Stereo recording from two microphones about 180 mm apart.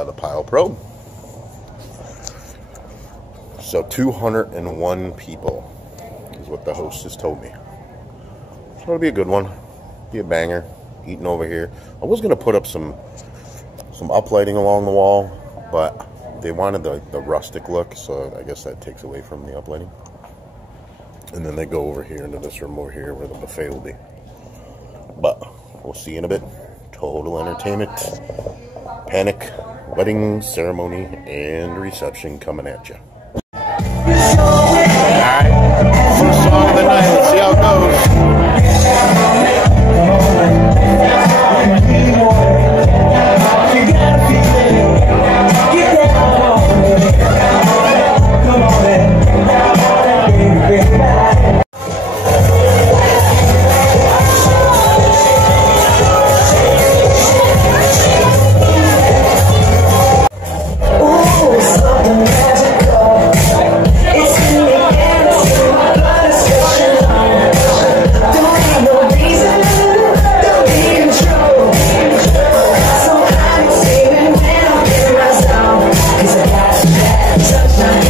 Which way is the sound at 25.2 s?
5° right (ahead or behind).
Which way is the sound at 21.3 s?
Centre (ahead or behind).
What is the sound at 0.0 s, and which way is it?
Speech, 5° right (ahead or behind).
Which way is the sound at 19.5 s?
25° right (ahead or behind).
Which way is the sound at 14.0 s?
20° right (ahead or behind).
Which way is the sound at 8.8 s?
Centre (ahead or behind).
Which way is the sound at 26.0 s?
Centre (ahead or behind).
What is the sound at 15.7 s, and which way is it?
Speech, 5° right (ahead or behind).